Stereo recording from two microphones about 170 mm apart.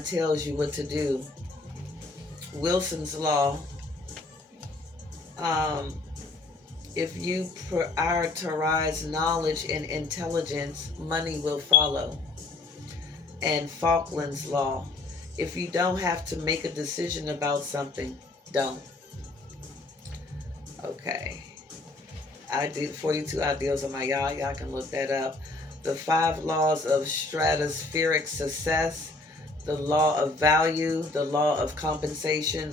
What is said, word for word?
tells you what to do. Wilson's Law. Um, if you prioritize knowledge and intelligence, money will follow. And Falkland's Law. If you don't have to make a decision about something, don't. Okay. I did forty-two ideals on my y'all. Y'all can look that up. The five laws of stratospheric success. The law of value. The law of compensation.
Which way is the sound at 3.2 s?
20° right (ahead or behind).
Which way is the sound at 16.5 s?
25° right (ahead or behind).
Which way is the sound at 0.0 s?
25° right (ahead or behind).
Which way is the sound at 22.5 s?
20° right (ahead or behind).